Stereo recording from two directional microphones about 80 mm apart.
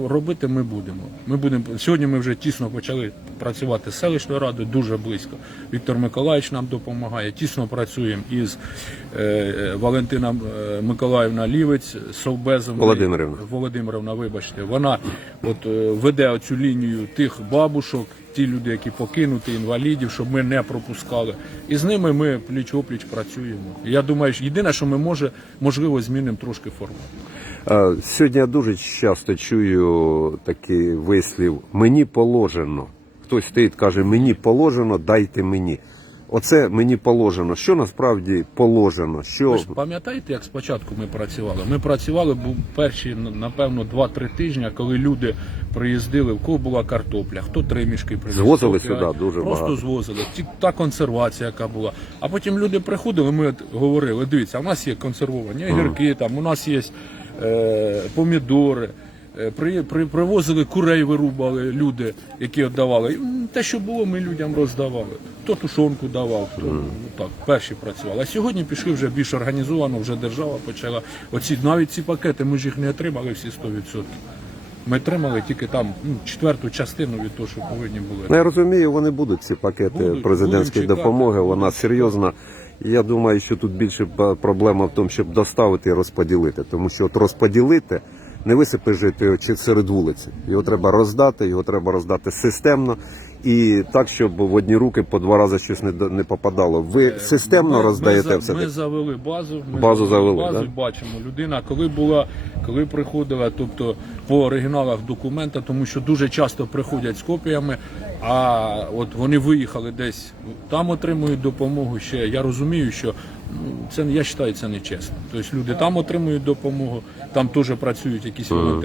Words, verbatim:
Робити ми будемо. Ми будемо. Сьогодні ми вже тісно почали працювати з селищною радою, дуже близько. Віктор Миколаївич нам допомагає. Тісно працюємо із е, Валентина Миколаївна Лівець, Совбезом. Володимирівна. Володимирівна, вибачте. Вона от, веде оцю лінію тих бабушок, ті люди, які покинуті, інвалідів, щоб ми не пропускали. І з ними ми пліч-опліч працюємо. Я думаю, єдине, що ми може, можливо змінимо трошки формат. Сьогодні я дуже часто чую такий вислів «мені положено». Хтось стоїть, каже «мені положено, дайте мені». Оце «мені положено». Що насправді положено? Що... Ви ж пам'ятаєте, як спочатку ми працювали? Ми працювали перші, напевно, два-три тижні, коли люди приїздили, в кого була картопля, хто три мішки привезли. Звозили сюди дуже просто багато. Просто звозили. Та консервація, яка була. А потім люди приходили, ми говорили, дивіться, у нас є консервовані огірки, там, у нас є е, помідори. При, при, привозили курей, вирубали люди, які віддавали. Те, що було, ми людям роздавали. Хто тушонку давав, хто mm. так, перші працювали. А сьогодні пішли вже більш організовано, вже держава почала. Оці, навіть ці пакети, ми ж їх не отримали всі сто відсотків. Ми отримали тільки там ну, четверту частину від того, що повинні були. Ну, я розумію, вони будуть, ці пакети будуть, президентської допомоги, вона серйозна. Я думаю, що тут більше проблема в тому, щоб доставити і розподілити. Тому що от розподілити не висипи жити серед вулиці. Його треба роздати, його треба роздати системно і так, щоб в одні руки по два рази щось не, не попадало. Ви системно ми, роздаєте ми, все? Ми завели базу, ми базу завели, базу, да? І бачимо, людина, коли була, коли приходила, тобто по оригіналах документа, тому що дуже часто приходять з копіями, а от вони виїхали десь, там отримують допомогу ще. Я розумію, що це, я вважаю, це нечесно. Тобто люди там отримують допомогу, там теж працюють якісь волонтери.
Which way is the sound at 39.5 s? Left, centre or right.
Centre.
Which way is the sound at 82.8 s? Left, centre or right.
Left.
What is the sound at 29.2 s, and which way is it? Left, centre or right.
A man's voice, centre.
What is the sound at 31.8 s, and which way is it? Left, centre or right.
Speech, left.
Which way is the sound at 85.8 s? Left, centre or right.
Left.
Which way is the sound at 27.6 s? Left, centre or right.
Left.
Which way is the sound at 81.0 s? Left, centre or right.
Centre.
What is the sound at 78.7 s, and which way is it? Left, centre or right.
Speech, left.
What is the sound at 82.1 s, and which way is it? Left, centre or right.
Speech, centre.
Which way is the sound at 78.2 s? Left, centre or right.
Left.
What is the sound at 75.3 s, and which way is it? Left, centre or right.
Speech, centre.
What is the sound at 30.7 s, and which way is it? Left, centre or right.
Speech, left.